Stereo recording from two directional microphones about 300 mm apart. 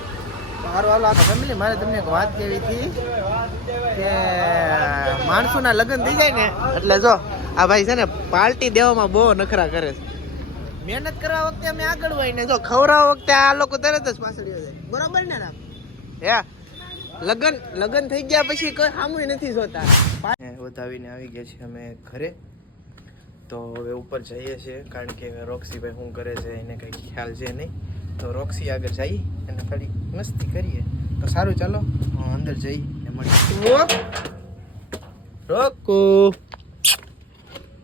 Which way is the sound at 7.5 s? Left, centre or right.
Centre.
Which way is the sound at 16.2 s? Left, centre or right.
Centre.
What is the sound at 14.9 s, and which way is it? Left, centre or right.
Speech, centre.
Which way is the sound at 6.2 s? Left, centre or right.
Right.